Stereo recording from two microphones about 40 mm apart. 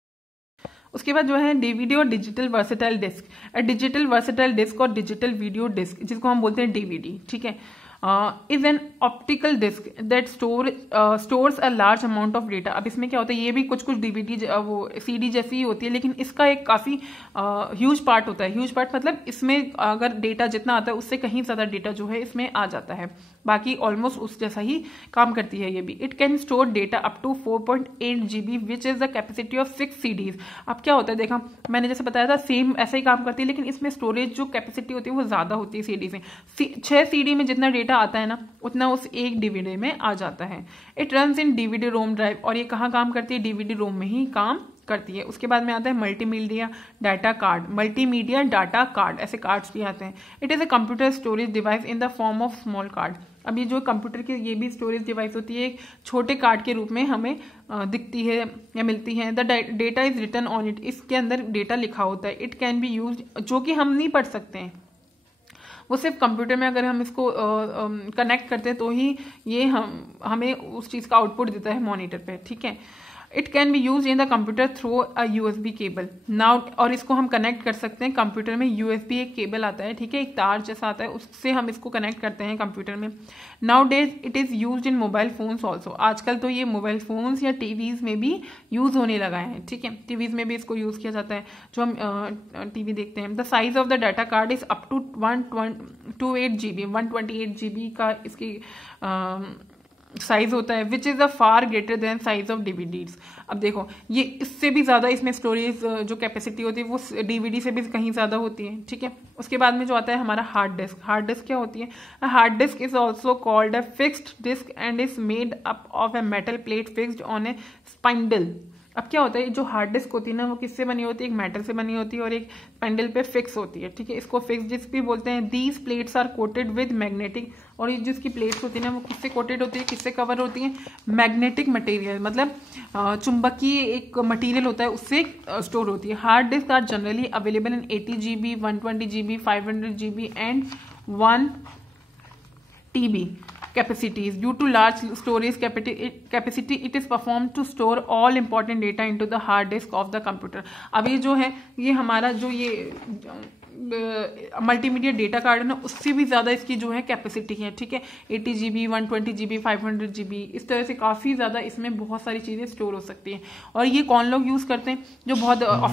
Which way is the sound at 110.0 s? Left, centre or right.
Centre.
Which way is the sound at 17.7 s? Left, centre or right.
Left.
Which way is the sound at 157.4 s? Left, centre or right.
Centre.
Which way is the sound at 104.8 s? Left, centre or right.
Right.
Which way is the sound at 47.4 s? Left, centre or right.
Centre.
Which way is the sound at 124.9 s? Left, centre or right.
Centre.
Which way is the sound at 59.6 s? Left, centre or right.
Centre.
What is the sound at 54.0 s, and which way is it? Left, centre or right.
Speech, left.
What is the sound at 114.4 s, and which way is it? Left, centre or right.
A woman's voice, centre.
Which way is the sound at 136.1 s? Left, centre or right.
Centre.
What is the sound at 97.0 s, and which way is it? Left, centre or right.
A woman's voice, centre.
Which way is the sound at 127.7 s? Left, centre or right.
Left.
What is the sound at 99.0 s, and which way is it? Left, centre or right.
A woman's voice, centre.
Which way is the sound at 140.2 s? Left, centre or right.
Centre.